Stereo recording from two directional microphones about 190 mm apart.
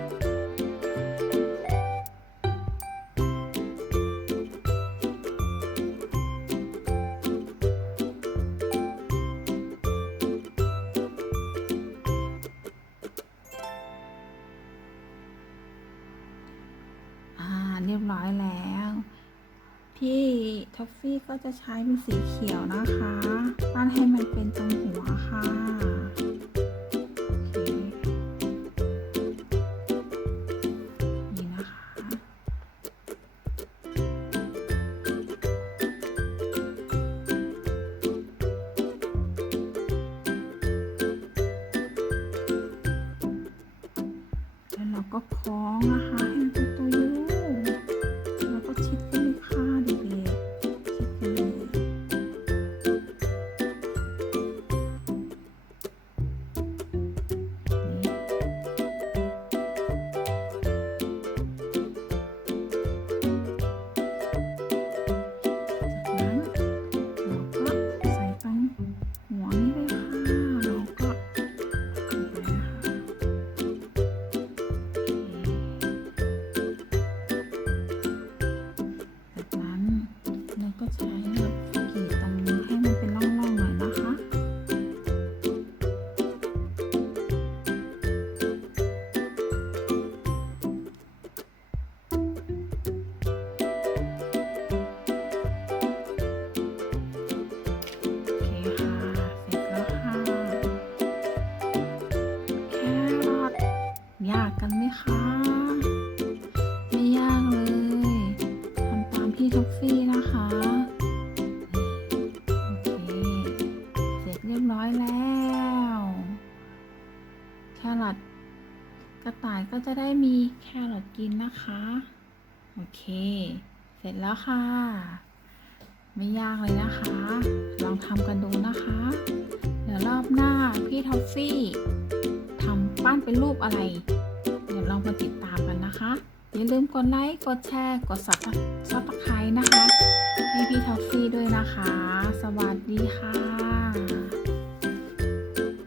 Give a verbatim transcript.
เรียบร้อยแล้วพี่ท็อฟฟี่ก็จะใช้เป็นสีเขียวนะคะปั้นให้มันเป็นตรงหัวค่ะนี่นะคะแล้วเราก็คล้องนะคะให้มันเป็นตัวยูแล้วก็ชิดกันเลยค่ะเด็กๆชิดกันเลยยากกันไหมคะไม่ยากเลยทำตามพี่ท็อฟฟี่นะคะโอเคเสร็จเรียบร้อยแล้วแครอทกระต่ายก็จะได้มีแครอทกินนะคะโอเคเสร็จแล้วค่ะไม่ยากเลยนะคะลองทำกันดูนะคะเดี๋ยวรอบหน้าพี่ท็อฟฟี่ทำปั้นเป็นรูปอะไรเดี๋ยวลองมาติดตามกันนะคะอย่าลืมกดไลค์กดแชร์กดซับสไครบ์นะคะให้พี่ท็อฟฟี่ด้วยนะคะสวัสดีค่ะ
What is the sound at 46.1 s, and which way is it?
Music, centre (ahead or behind).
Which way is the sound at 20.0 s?
25° left (ahead or behind).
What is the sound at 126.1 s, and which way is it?
Speech, 20° left (ahead or behind).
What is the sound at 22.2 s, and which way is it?
Music, 15° left (ahead or behind).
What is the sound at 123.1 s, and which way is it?
Speech, 30° left (ahead or behind).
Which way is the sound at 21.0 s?
20° left (ahead or behind).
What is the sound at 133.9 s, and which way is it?
Music, centre (ahead or behind).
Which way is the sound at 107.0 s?
20° left (ahead or behind).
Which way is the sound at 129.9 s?
20° left (ahead or behind).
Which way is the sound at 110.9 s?
Centre (ahead or behind).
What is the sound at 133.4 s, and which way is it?
Speech, 25° left (ahead or behind).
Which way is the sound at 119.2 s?
20° left (ahead or behind).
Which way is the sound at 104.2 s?
10° left (ahead or behind).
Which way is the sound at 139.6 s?
Centre (ahead or behind).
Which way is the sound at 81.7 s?
Centre (ahead or behind).